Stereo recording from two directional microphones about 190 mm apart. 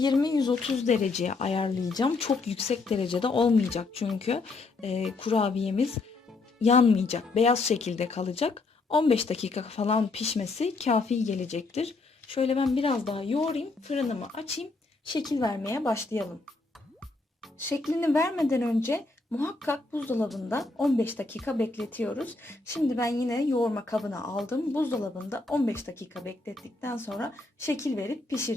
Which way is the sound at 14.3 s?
35° left (ahead or behind).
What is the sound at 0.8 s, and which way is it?
Speech, 35° left (ahead or behind).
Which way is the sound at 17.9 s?
15° left (ahead or behind).